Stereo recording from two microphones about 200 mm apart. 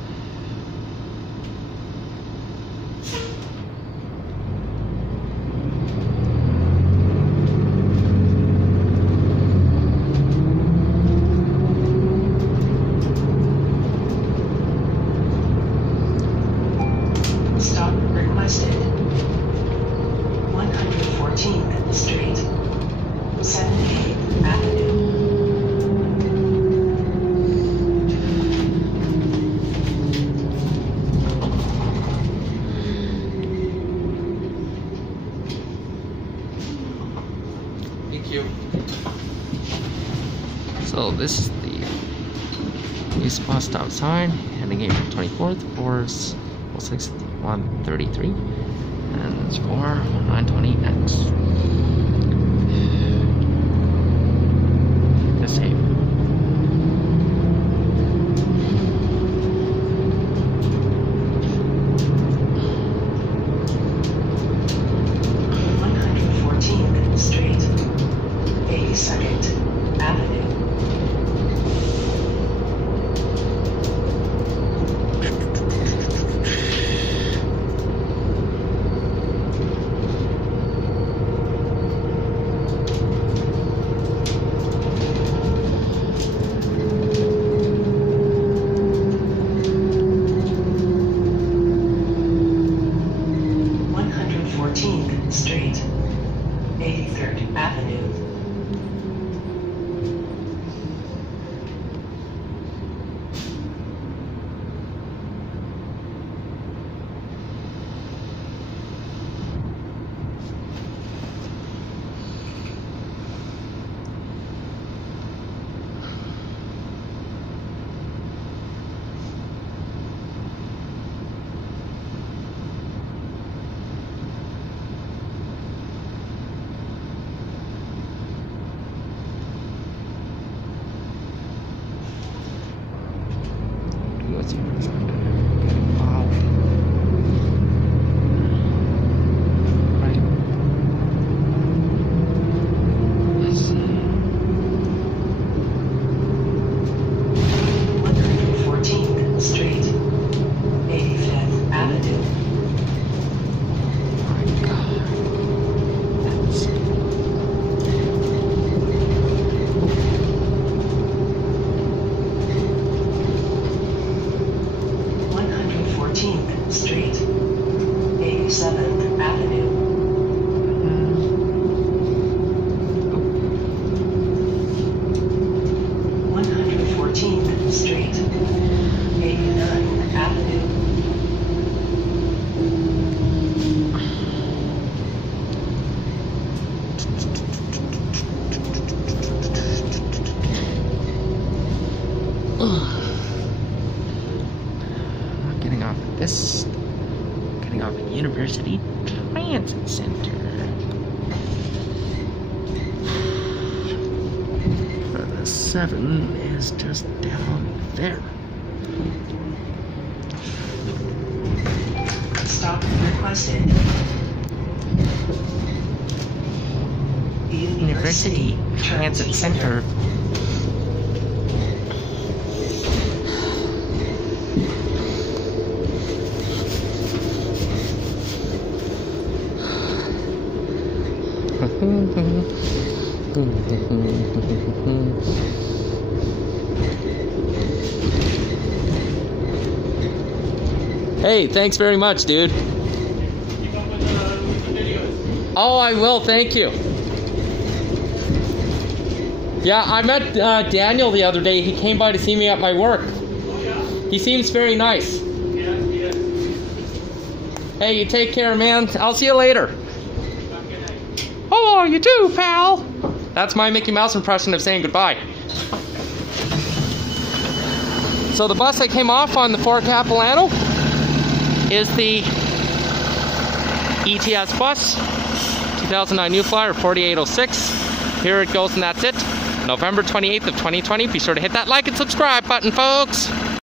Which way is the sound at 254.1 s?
30° left (ahead or behind).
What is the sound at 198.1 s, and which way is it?
Vehicle, 5° left (ahead or behind).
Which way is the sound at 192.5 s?
25° left (ahead or behind).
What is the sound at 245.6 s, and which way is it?
Speech, 20° left (ahead or behind).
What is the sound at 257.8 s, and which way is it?
Speech, 25° left (ahead or behind).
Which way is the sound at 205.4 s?
10° right (ahead or behind).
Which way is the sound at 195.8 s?
10° left (ahead or behind).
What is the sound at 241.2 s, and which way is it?
Speech, 25° left (ahead or behind).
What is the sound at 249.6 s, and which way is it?
Speech, 20° left (ahead or behind).